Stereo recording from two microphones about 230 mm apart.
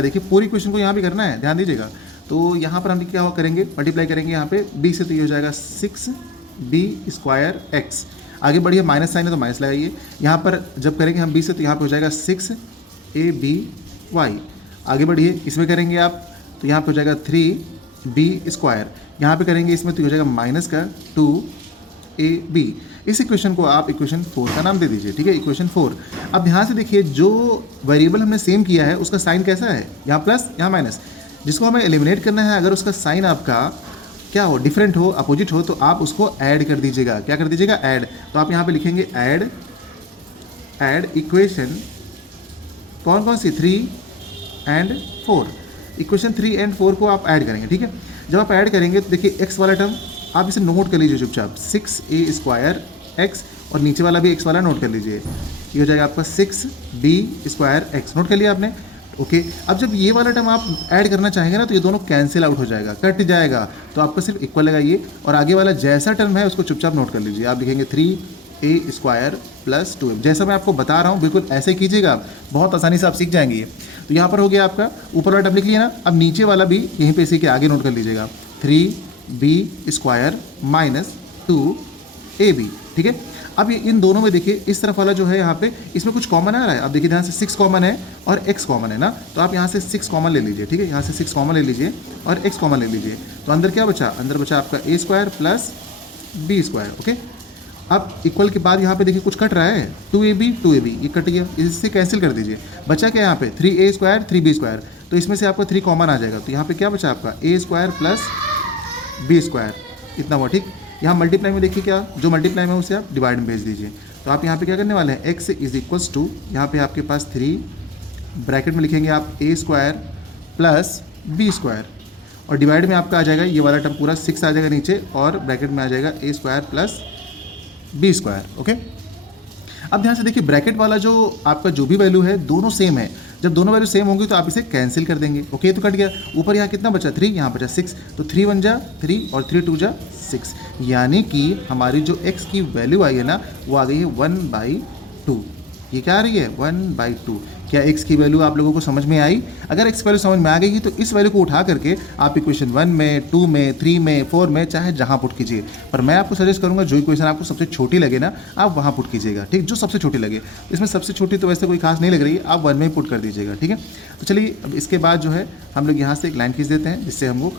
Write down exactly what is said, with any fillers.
देखिए पूरी क्वेश्चन को यहाँ भी करना है, ध्यान दीजिएगा। तो यहाँ पर हम क्या करेंगे, मल्टीप्लाई करेंगे यहाँ पे बी से, तो ये हो जाएगा सिक्स बी स्क्वायर एक्स। आगे बढ़िए, माइनस साइन है तो माइनस लगाइए। यहाँ पर जब करेंगे हम बी से तो यहाँ पे हो जाएगा सिक्स ए बी वाई। आगे बढ़िए, इसमें करेंगे आप तो यहाँ पे हो जाएगा थ्री बी स्क्वायर। यहाँ पे करेंगे इसमें तो हो जाएगा माइनस का टू ए बी। इस इक्वेशन को आप इक्वेशन फोर का नाम दे दीजिए, ठीक है, इक्वेशन फोर। अब यहाँ से देखिए जो वेरिएबल हमने सेम किया है उसका साइन कैसा है, यहाँ प्लस यहाँ माइनस। जिसको हमें एलिमिनेट करना है, अगर उसका साइन आपका क्या हो, डिफरेंट हो, अपोजिट हो, तो आप उसको ऐड कर दीजिएगा। क्या कर दीजिएगा, ऐड। तो आप यहाँ पे लिखेंगे ऐड ऐड इक्वेशन कौन कौन सी, three and four. Equation three and four को आप ऐड करेंगे, ठीक है। जब आप ऐड करेंगे तो देखिए एक्स वाला टर्म आप इसे नोट कर लीजिए चुपचाप, सिक्स ए स्क्वायर एक्स, और नीचे वाला भी एक्स वाला नोट कर लीजिए। ये हो जाएगा आपका six B square x. Note कर लिया आपने, ओके। अब जब ये वाला टर्म आप ऐड करना चाहेंगे ना तो ये दोनों कैंसिल आउट हो जाएगा, कट जाएगा, तो आपको सिर्फ इक्वल लगाइए और आगे वाला जैसा टर्म है उसको चुपचाप नोट कर लीजिए। आप लिखेंगे थ्री ए स्क्वायर प्लस टू एम। जैसा मैं आपको बता रहा हूँ बिल्कुल ऐसे कीजिएगा, बहुत आसानी से आप सीख जाएंगे ये। तो यहाँ पर हो गया आपका ऊपर वाला टर्म लिख लिया ना, अब नीचे वाला भी यहीं पे इसी के आगे नोट कर लीजिएगा, three B square minus two A B, ठीक है। अब ये इन दोनों में देखिए इस तरफ वाला जो है यहाँ पे इसमें कुछ कॉमन आ रहा है। अब देखिए ध्यान से सिक्स कॉमन है और एक्स कॉमन है ना, तो आप यहाँ से सिक्स कॉमन ले लीजिए, ठीक है। यहाँ से सिक्स कॉमन ले लीजिए और एक्स कॉमन ले लीजिए, तो अंदर क्या बचा, अंदर बचा आपका ए square plus B square, okay. अब इक्वल के बाद यहाँ पे देखिए कुछ कट रहा है, to A B to A B, ये कट गया, इससे कैंसिल कर दीजिए। बचा क्या यहाँ पे, थ्री ए स्क्वायर थ्री बी स्क्वायर, तो इसमें से आपका थ्री कॉमन आ जाएगा, तो यहाँ पे क्या बचा आपका ए स्क्वायर प्लस बी स्क्वायर, इतना हुआ, ठीक। यहाँ मल्टीप्लाई में देखिए क्या, जो मल्टीप्लाई में उसे आप डिवाइड में भेज दीजिए। तो आप यहाँ पे क्या करने वाले हैं, एक्स इज इक्वल्स टू, यहाँ पे आपके पास थ्री ब्रैकेट में लिखेंगे आप ए स्क्वायर प्लस बी स्क्वायर, और डिवाइड में आपका आ जाएगा ये वाला टर्म पूरा सिक्स आ जाएगा नीचे, और ब्रैकेट में आ जाएगा ए square plus B square, okay. अब ध्यान से देखिए ब्रैकेट वाला जो आपका जो भी वैल्यू है दोनों सेम है। जब दोनों वैल्यू सेम होंगी तो आप इसे कैंसिल कर देंगे, ओके। तो कट गया, ऊपर यहाँ कितना बचा, थ्री, यहाँ बचा सिक्स, तो थ्री वन जा थ्री और थ्री टू जा सिक्स, यानी कि हमारी जो x की वैल्यू आई है ना वो आ गई है वन बाई टू। ये क्या आ रही है, वन बाई टू। क्या x की वैल्यू आप लोगों को समझ में आई? अगर x की वैल्यू समझ में आ गई तो इस वैल्यू को उठा करके आप इक्वेशन वन में, टू में, थ्री में, फोर में, चाहे जहाँ पुट कीजिए। पर मैं आपको सजेस्ट करूँगा जो इक्वेशन आपको सबसे छोटी लगे ना आप वहाँ पुट कीजिएगा, ठीक। जो सबसे छोटी लगे, इसमें सबसे छोटी तो वैसे कोई खास नहीं लग रही है, आप वन में ही पुट कर दीजिएगा, ठीक है। तो चलिए अब इसके बाद जो है हम लोग यहाँ से एक लाइन खींच देते हैं जिससे हमको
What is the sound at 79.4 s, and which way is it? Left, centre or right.
A man's voice, left.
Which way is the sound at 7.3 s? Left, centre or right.
Left.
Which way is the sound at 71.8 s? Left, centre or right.
Left.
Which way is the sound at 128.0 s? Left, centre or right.
Left.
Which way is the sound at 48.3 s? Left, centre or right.
Left.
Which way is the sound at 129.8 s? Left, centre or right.
Left.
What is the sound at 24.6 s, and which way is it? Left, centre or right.
Speech, left.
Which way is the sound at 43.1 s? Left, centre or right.
Left.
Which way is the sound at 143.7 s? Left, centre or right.
Left.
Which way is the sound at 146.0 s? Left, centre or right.
Left.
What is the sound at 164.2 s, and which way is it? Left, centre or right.
Speech, left.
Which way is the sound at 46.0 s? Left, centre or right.
Left.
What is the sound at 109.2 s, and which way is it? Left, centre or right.
Speech, left.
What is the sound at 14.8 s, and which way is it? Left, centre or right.
Speech, left.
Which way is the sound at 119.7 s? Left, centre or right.
Left.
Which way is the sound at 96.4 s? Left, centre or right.
Left.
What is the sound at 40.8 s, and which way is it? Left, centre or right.
Speech, left.